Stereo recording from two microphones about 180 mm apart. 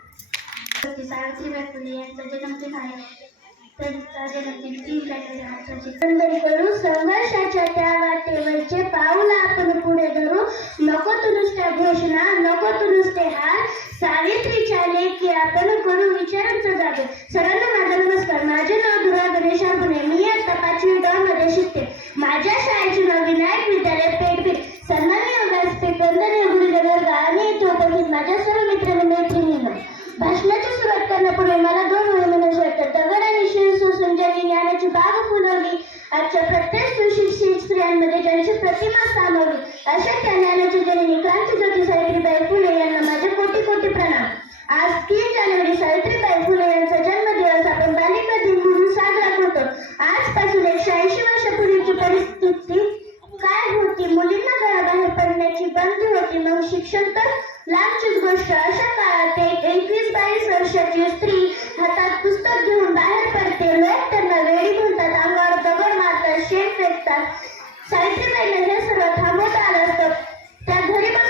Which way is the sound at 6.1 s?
35° right (ahead or behind).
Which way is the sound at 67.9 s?
40° right (ahead or behind).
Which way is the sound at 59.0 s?
40° right (ahead or behind).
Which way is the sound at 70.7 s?
35° right (ahead or behind).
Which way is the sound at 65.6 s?
40° right (ahead or behind).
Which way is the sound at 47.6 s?
40° right (ahead or behind).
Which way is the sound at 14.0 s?
40° right (ahead or behind).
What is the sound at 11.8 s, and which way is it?
A child's voice, 40° right (ahead or behind).